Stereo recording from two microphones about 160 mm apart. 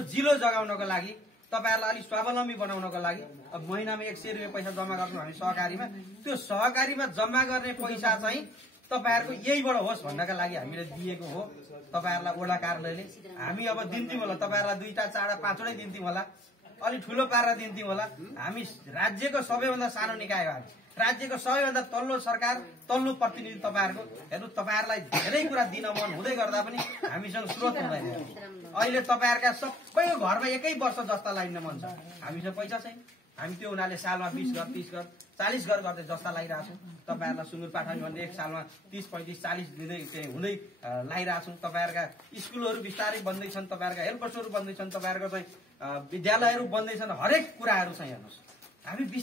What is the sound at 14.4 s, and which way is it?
A man's voice, 15° left (ahead or behind).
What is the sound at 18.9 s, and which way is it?
A man's voice, 10° left (ahead or behind).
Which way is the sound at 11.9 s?
15° left (ahead or behind).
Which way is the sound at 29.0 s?
5° left (ahead or behind).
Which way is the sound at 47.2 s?
15° left (ahead or behind).